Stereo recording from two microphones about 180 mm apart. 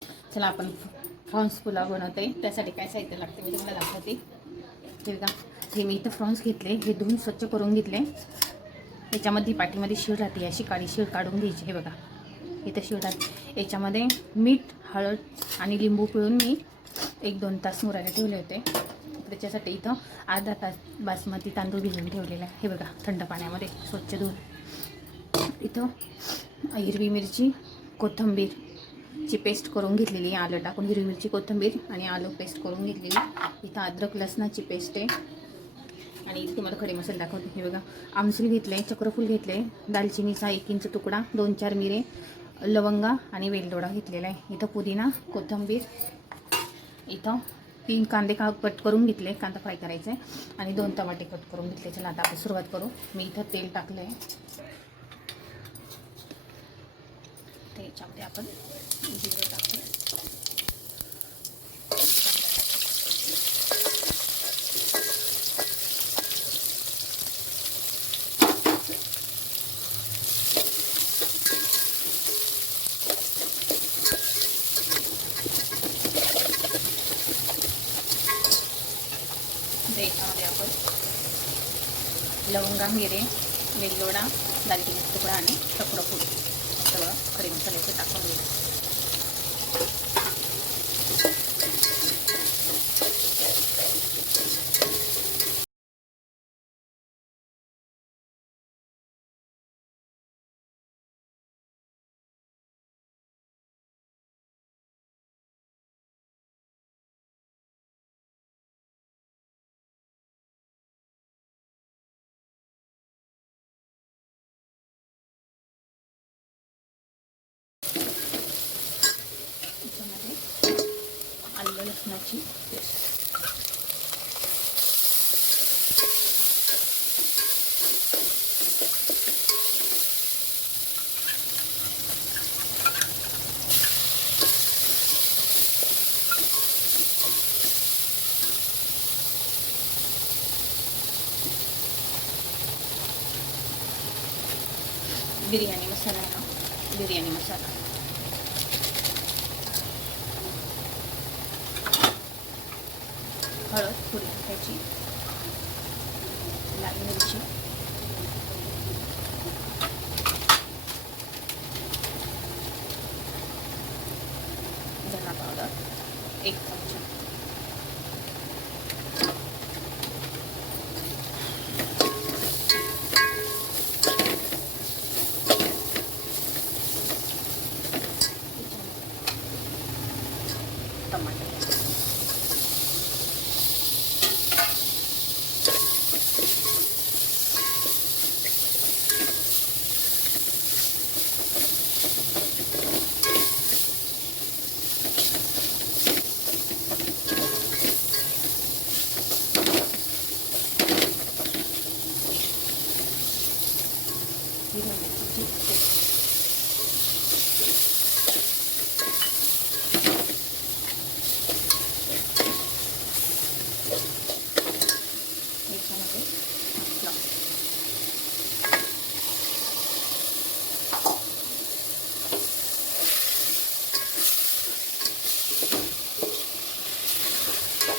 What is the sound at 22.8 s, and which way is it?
A woman's voice, 10° left (ahead or behind).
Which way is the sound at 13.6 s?
10° left (ahead or behind).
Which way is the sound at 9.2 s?
10° left (ahead or behind).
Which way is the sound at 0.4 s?
25° left (ahead or behind).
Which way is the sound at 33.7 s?
15° left (ahead or behind).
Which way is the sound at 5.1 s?
15° left (ahead or behind).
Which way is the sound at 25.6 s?
15° left (ahead or behind).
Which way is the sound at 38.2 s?
15° left (ahead or behind).